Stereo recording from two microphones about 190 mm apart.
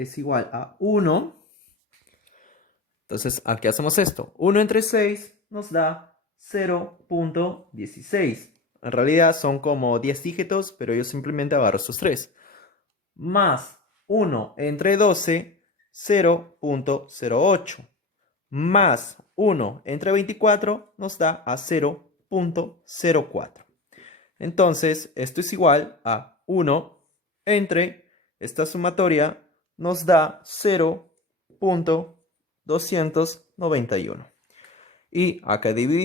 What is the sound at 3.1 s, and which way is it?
Speech, 50° left (ahead or behind).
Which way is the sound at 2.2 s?
45° left (ahead or behind).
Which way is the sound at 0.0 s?
55° left (ahead or behind).